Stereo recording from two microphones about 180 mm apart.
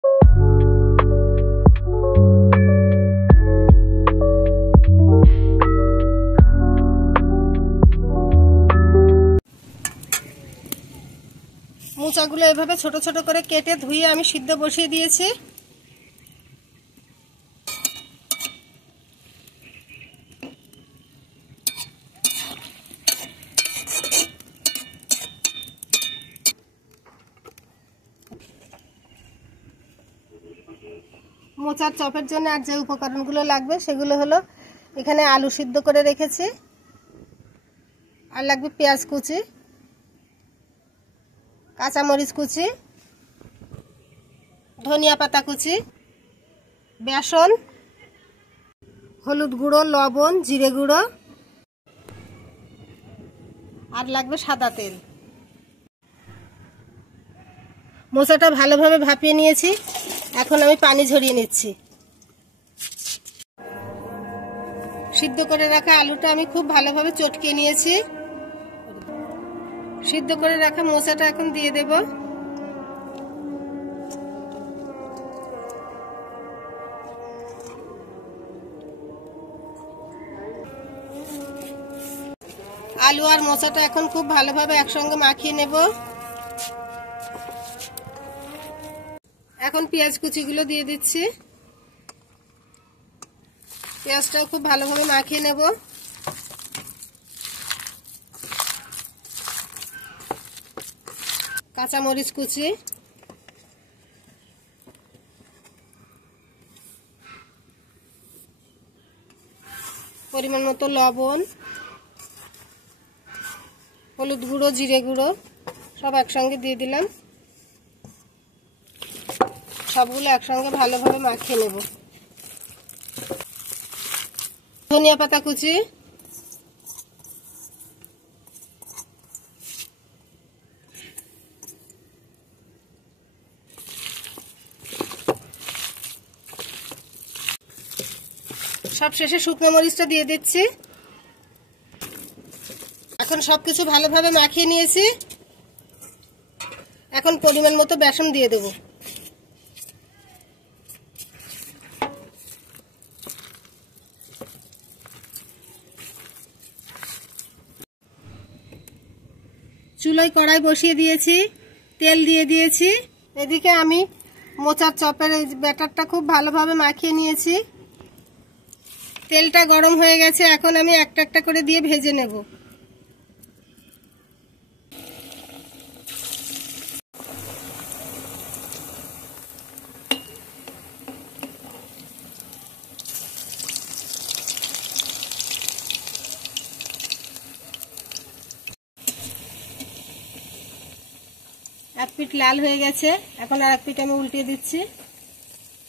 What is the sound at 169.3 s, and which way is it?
Speech, 65° left (ahead or behind).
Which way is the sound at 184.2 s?
25° left (ahead or behind).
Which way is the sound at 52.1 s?
Centre (ahead or behind).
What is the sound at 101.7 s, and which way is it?
A woman's voice, 50° left (ahead or behind).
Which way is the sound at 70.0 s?
50° left (ahead or behind).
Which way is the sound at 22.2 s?
20° left (ahead or behind).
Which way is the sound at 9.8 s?
30° left (ahead or behind).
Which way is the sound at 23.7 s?
5° left (ahead or behind).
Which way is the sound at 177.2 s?
30° left (ahead or behind).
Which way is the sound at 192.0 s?
65° left (ahead or behind).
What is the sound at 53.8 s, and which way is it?
A woman's voice, 30° left (ahead or behind).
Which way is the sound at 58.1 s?
20° right (ahead or behind).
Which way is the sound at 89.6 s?
50° left (ahead or behind).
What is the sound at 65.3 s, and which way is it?
A woman's voice, 45° left (ahead or behind).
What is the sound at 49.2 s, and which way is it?
A woman's voice, 15° left (ahead or behind).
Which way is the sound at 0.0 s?
Centre (ahead or behind).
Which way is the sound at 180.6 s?
20° left (ahead or behind).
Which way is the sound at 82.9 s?
50° left (ahead or behind).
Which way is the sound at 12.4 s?
35° left (ahead or behind).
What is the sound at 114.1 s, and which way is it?
A woman's voice, 55° left (ahead or behind).